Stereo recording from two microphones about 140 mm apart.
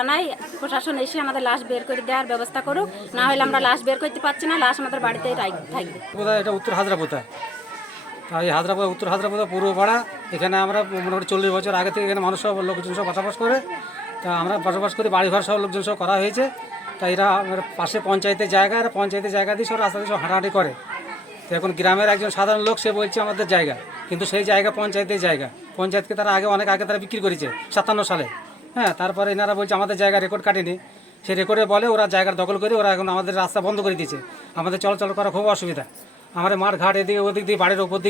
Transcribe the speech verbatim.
জানাই প্রশাসন এসে আমাদের লাশ বের করে দেওয়ার ব্যবস্থা করুক, না হলে আমরা লাশ বের করতে পারছি না, লাশ আমাদের বাড়িতেই থাকবে। এটা উত্তর হাজরাপোতা, এই হাজরাপোতা উত্তর হাজরাপোতা পূর্ব পাড়া। এখানে আমরা মোটামুটি চল্লিশ বছর আগে থেকে এখানে মানুষ সব লোকজন সব বসবাস করে, তা আমরা বসবাস করি, বাড়িঘর সব লোকজন সব করা হয়েছে। তা এরা পাশে পঞ্চায়েতের জায়গা, আর পঞ্চায়েতের জায়গা দিয়ে সব রাস্তা দিয়ে সব হাঁটাহাঁটি করে। তো এখন গ্রামের একজন সাধারণ লোক সে বলছে আমাদের জায়গা, কিন্তু সেই জায়গা পঞ্চায়েতের জায়গা, পঞ্চায়েতকে তারা আগে অনেক আগে তারা বিক্রি করেছে সাতান্ন সালে। হ্যাঁ, তারপরে এনারা বলছে আমাদের জায়গা রেকর্ড কাটেনি, সেই রেকর্ডে বলে ওরা জায়গার দখল করে ওরা এখন আমাদের রাস্তা বন্ধ করে দিয়েছে, আমাদের চলাচল করা খুব অসুবিধা। আমাদের মাঠ ঘাট এদিকে ওদিক দিয়ে বাড়ির ওপর দিকে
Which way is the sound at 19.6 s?
15° left (ahead or behind).